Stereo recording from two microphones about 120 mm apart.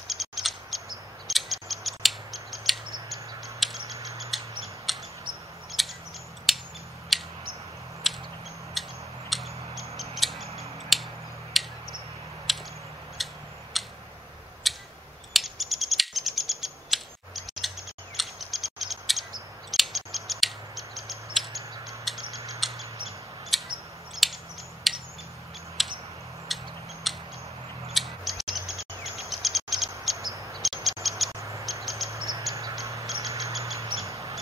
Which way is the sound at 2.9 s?
30° right (ahead or behind).